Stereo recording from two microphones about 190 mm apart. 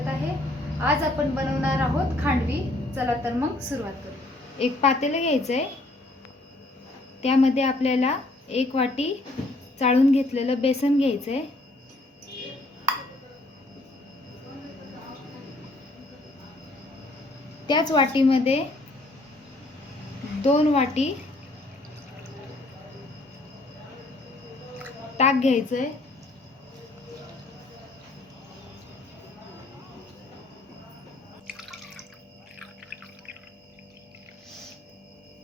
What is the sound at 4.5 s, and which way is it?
A woman's voice, 30° left (ahead or behind).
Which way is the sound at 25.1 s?
35° left (ahead or behind).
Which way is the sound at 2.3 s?
10° right (ahead or behind).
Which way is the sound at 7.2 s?
35° left (ahead or behind).